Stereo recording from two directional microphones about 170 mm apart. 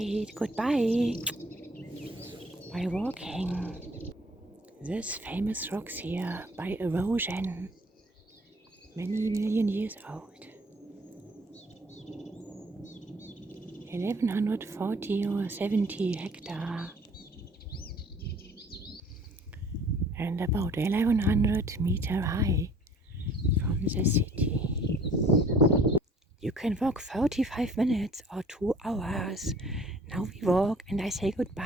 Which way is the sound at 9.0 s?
15° right (ahead or behind).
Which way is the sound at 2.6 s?
5° left (ahead or behind).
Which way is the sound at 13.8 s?
15° right (ahead or behind).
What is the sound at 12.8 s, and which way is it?
Bird, 45° left (ahead or behind).